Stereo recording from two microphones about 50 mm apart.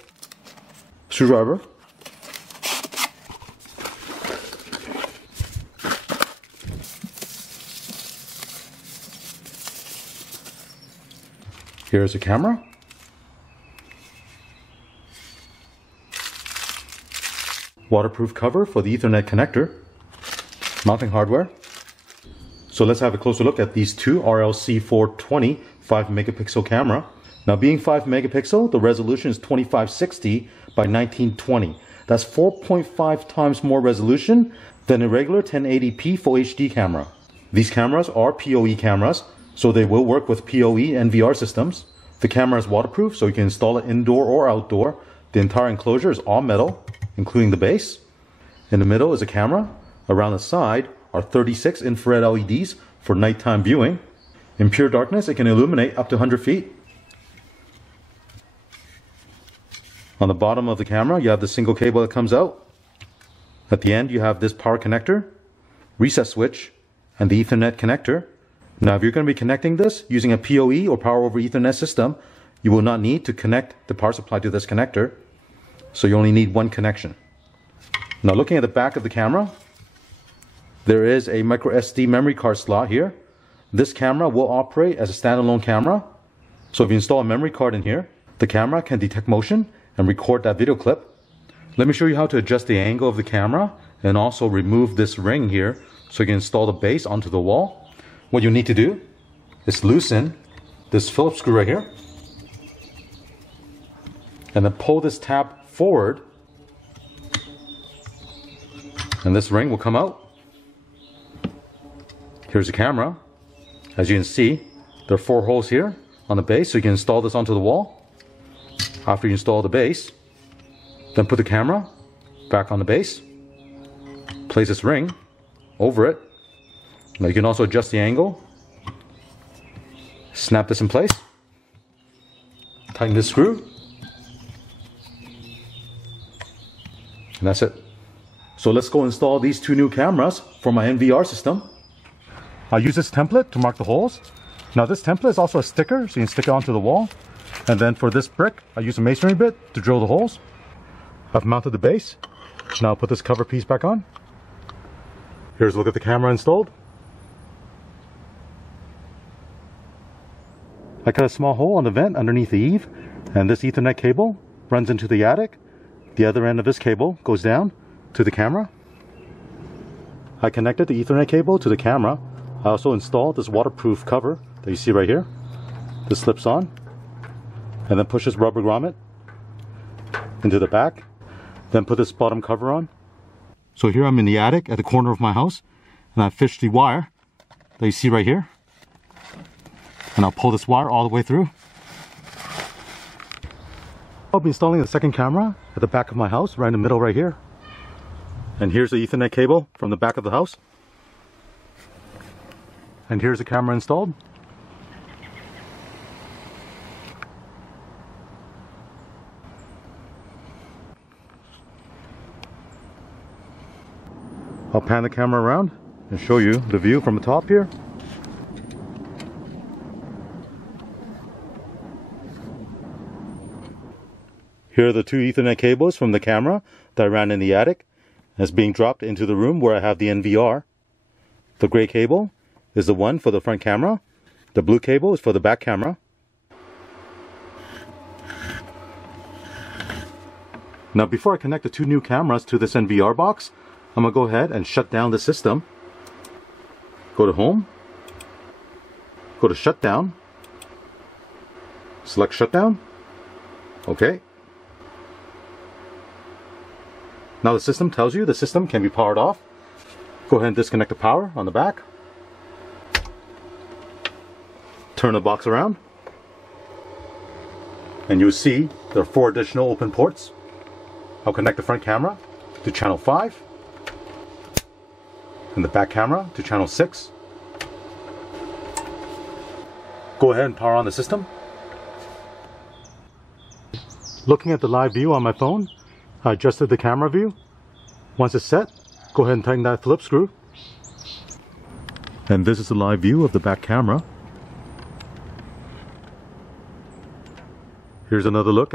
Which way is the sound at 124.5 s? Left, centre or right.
Centre.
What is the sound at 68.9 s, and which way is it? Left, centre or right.
Speech, centre.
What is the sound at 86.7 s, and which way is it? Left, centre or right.
Speech, centre.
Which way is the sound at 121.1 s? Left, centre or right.
Centre.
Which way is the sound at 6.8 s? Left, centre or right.
Centre.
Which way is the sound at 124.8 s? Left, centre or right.
Centre.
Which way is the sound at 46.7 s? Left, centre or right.
Centre.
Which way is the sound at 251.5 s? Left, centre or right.
Centre.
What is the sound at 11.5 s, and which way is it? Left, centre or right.
Crumpling, centre.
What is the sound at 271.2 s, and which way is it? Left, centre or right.
Speech, centre.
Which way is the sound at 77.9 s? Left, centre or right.
Centre.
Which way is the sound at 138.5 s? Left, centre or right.
Centre.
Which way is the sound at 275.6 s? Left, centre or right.
Centre.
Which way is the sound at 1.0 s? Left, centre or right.
Centre.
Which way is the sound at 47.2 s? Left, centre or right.
Centre.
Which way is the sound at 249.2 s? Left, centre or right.
Centre.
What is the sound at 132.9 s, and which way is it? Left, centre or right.
Speech, centre.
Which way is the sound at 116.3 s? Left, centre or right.
Centre.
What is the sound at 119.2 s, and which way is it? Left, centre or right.
Speech, centre.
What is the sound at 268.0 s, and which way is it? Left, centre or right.
Speech, centre.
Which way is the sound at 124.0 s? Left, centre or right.
Centre.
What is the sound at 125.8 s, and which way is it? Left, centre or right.
Speech, centre.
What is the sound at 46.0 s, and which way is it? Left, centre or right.
Speech, centre.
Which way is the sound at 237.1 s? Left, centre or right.
Centre.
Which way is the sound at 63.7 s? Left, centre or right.
Centre.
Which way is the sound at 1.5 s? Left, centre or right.
Centre.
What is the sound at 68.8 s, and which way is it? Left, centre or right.
Speech, centre.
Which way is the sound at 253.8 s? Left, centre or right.
Centre.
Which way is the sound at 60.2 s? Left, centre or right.
Centre.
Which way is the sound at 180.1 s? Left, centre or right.
Centre.